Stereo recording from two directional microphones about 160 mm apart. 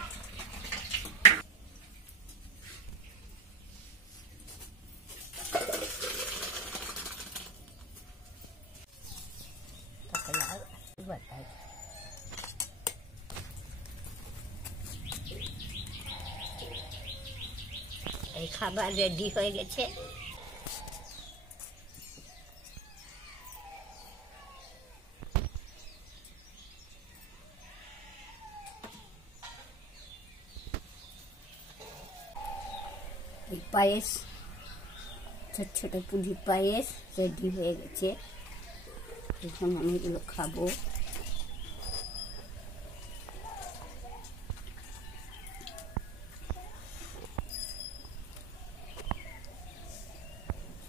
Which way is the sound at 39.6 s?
20° left (ahead or behind).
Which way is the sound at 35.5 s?
20° left (ahead or behind).